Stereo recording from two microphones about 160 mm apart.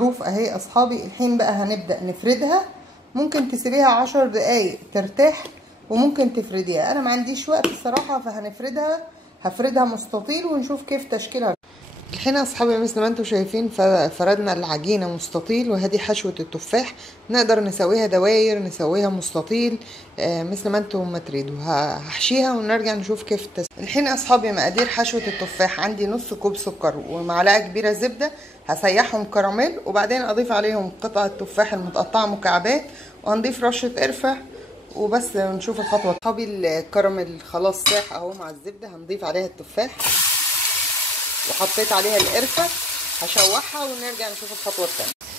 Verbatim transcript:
شوف اهي اصحابي. الحين بقى هنبدأ نفردها. ممكن تسيبيها عشر دقايق ترتاح وممكن تفرديها. انا ما عنديش وقت الصراحة فهنفردها، هفردها مستطيل ونشوف كيف تشكيلها. الحين يا اصحابي مثل ما انتم شايفين فردنا العجينة مستطيل، وهذه حشوة التفاح. نقدر نسويها دواير، نسويها مستطيل، آه مثل ما انتم ما تريدوا. هحشيها ونرجع نشوف كيف التس... الحين يا اصحابي مقادير حشوة التفاح. عندي نص كوب سكر ومعلقة كبيرة زبدة، هسيحهم كراميل وبعدين اضيف عليهم قطع التفاح المتقطعة مكعبات، وهنضيف رشة قرفة وبس. نشوف الخطوة. اصحابي الكراميل خلاص ساح اهو مع الزبدة. هنضيف عليها التفاح وحطيت عليها القرفة، هشوحها ونرجع نشوف الخطوة الثانية.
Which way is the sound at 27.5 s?
5° left (ahead or behind).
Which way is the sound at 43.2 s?
10° right (ahead or behind).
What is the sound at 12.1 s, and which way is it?
A woman's voice, centre (ahead or behind).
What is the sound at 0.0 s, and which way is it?
A woman's voice, 20° right (ahead or behind).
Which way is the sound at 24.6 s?
15° right (ahead or behind).